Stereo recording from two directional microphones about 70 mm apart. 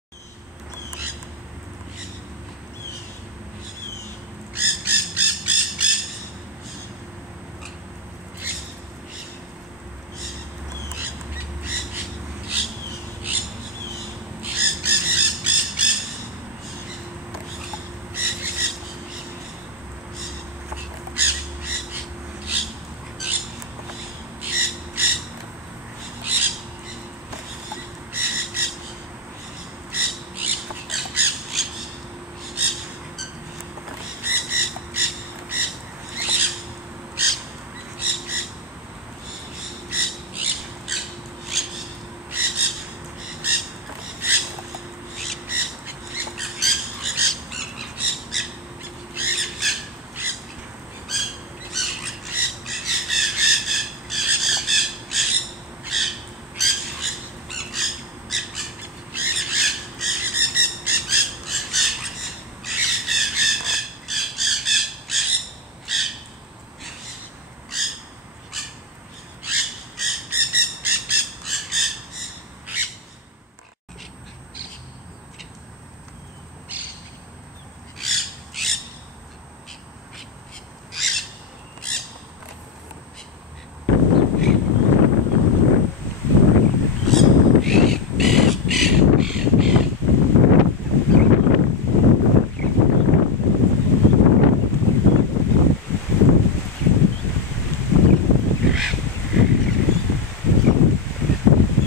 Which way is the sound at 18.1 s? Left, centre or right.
Right.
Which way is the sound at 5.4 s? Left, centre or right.
Centre.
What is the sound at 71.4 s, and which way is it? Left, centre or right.
Bird, centre.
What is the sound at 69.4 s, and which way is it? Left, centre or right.
Bird, centre.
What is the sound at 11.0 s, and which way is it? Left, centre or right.
Bird, right.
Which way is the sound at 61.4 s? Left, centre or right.
Centre.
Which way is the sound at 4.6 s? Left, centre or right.
Right.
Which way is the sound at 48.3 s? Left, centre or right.
Centre.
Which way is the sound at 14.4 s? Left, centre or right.
Right.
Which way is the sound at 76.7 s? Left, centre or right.
Right.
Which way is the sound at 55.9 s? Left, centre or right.
Centre.